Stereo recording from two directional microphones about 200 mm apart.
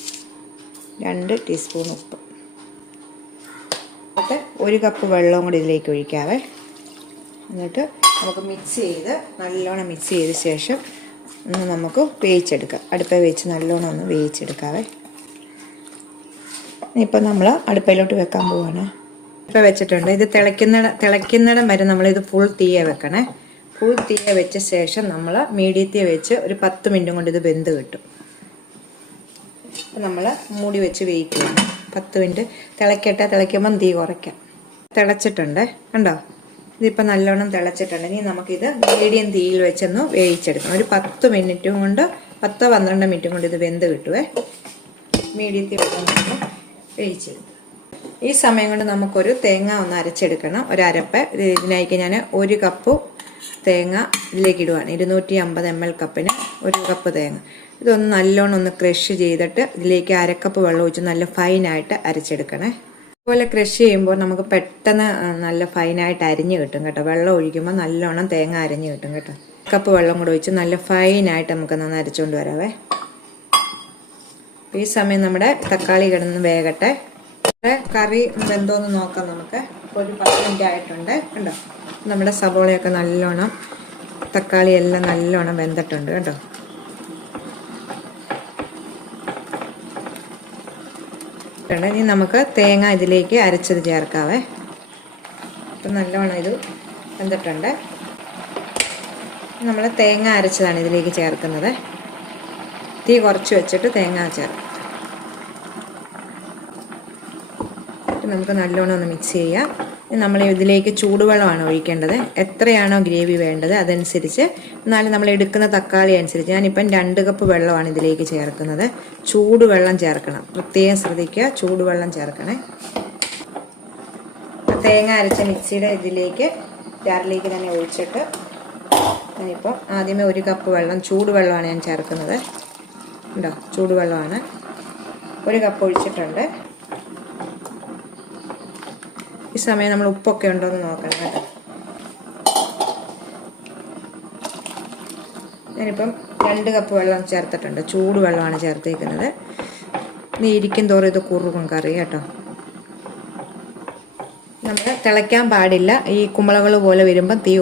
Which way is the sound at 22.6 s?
50° left (ahead or behind).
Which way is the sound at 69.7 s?
50° left (ahead or behind).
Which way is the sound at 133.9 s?
50° left (ahead or behind).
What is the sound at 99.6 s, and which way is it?
A woman's voice, 55° left (ahead or behind).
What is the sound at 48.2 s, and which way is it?
A woman's voice, 45° left (ahead or behind).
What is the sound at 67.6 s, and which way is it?
A woman's voice, 50° left (ahead or behind).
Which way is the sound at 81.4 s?
55° left (ahead or behind).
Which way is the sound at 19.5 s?
50° left (ahead or behind).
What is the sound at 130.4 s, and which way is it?
Speech, 55° left (ahead or behind).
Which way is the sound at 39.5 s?
55° left (ahead or behind).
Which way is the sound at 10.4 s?
45° left (ahead or behind).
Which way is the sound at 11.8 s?
45° left (ahead or behind).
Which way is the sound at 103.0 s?
50° left (ahead or behind).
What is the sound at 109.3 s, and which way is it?
A woman's voice, 55° left (ahead or behind).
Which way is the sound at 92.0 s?
50° left (ahead or behind).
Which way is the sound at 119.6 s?
55° left (ahead or behind).